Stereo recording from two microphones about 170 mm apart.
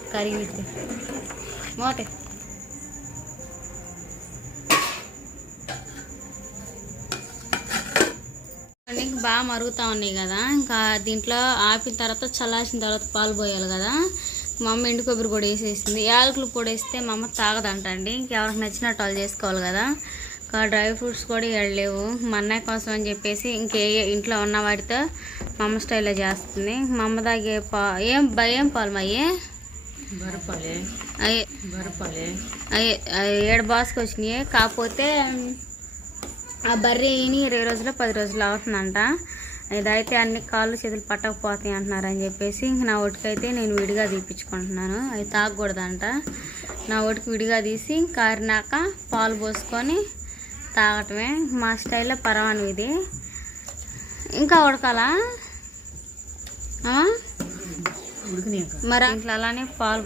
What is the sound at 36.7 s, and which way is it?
A woman's voice, 30° left (ahead or behind).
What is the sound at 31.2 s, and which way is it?
A woman's voice, centre (ahead or behind).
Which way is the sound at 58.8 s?
20° left (ahead or behind).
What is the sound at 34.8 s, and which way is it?
A woman's voice, 20° left (ahead or behind).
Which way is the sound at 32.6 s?
Centre (ahead or behind).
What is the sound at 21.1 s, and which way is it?
A woman's voice, 5° left (ahead or behind).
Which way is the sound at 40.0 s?
15° left (ahead or behind).